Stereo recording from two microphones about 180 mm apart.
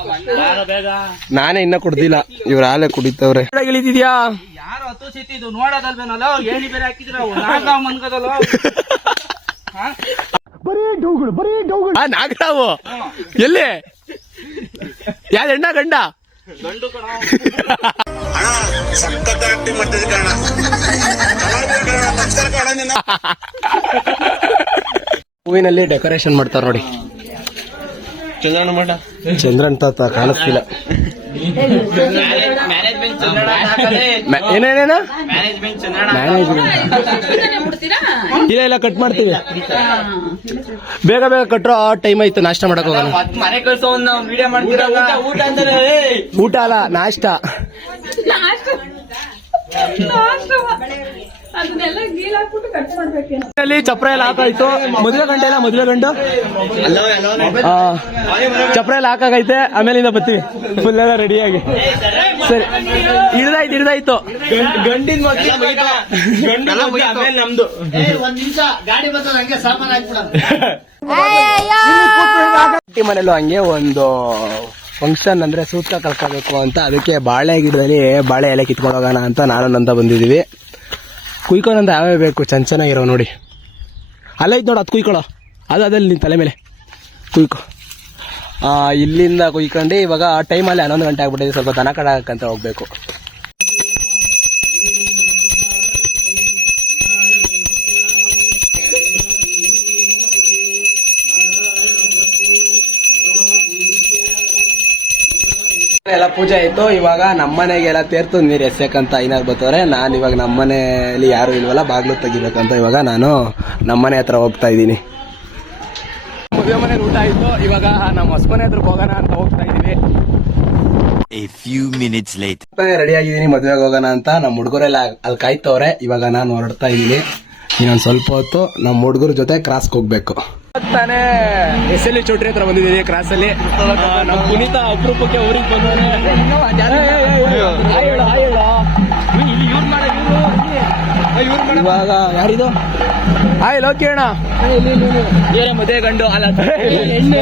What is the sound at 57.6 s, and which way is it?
A man's voice, 5° left (ahead or behind).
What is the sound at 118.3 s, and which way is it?
A man's voice, 15° left (ahead or behind).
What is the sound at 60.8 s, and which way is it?
A man's voice, 25° left (ahead or behind).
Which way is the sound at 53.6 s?
5° left (ahead or behind).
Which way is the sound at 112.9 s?
Centre (ahead or behind).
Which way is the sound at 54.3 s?
15° left (ahead or behind).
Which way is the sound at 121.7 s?
Centre (ahead or behind).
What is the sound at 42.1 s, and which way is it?
A man's voice, centre (ahead or behind).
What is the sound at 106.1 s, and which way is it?
A man's voice, centre (ahead or behind).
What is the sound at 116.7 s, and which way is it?
Speech, 10° right (ahead or behind).